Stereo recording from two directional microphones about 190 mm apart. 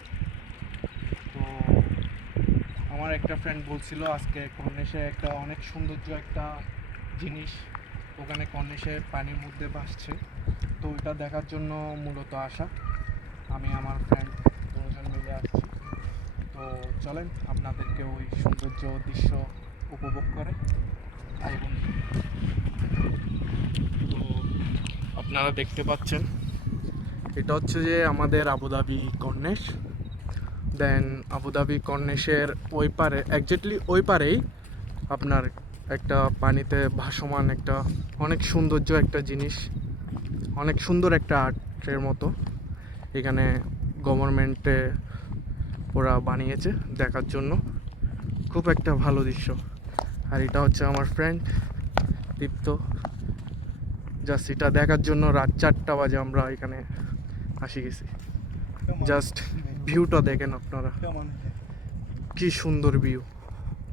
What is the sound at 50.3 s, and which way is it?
Speech, 15° right (ahead or behind).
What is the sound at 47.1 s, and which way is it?
Speech, centre (ahead or behind).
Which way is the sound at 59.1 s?
20° right (ahead or behind).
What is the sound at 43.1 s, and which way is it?
Speech, 20° right (ahead or behind).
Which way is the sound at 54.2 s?
20° right (ahead or behind).